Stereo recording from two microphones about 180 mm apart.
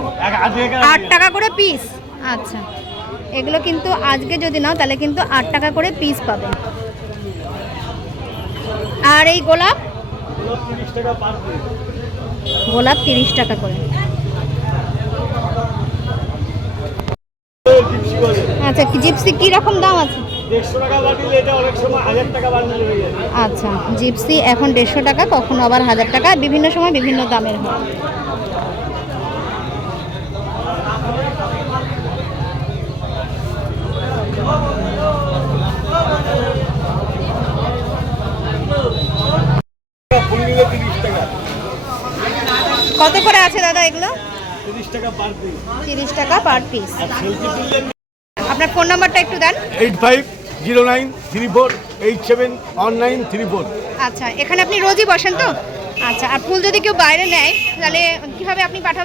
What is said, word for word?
আট টাকা করে পিস। আচ্ছা, এগুলো কিন্তু আজকে যদি নাও তাহলে কিন্তু আট টাকা করে পিস পাবে। আর এই গোলাপ গোলাপ তিরিশ টাকা করে। আচ্ছা, জিপসি কি রকম দাম আছে? আচ্ছা, জিপসি এখন দেড়শো টাকা, কখনো আবার হাজার টাকা, বিভিন্ন সময় বিভিন্ন দামের হয়। কত করে আছে দাদা এগুলো? তিরিশ টাকা পার পিস। তিরিশ টাকা পার পিস। আপনার ফোন নাম্বারটা একটু দেন। Eight five zero nine three four eight seven one nine three four. আচ্ছা, এখানে আপনি রোজই বসেন তো? আচ্ছা, আর ফুল যদি কেউ বাইরে নেয় তাহলে কিভাবে আপনি পাঠাবেন?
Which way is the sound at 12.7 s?
10° left (ahead or behind).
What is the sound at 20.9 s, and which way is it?
Speech, 45° right (ahead or behind).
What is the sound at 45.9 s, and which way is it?
Speech, 15° left (ahead or behind).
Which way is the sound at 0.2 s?
5° left (ahead or behind).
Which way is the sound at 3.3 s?
15° left (ahead or behind).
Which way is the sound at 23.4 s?
15° left (ahead or behind).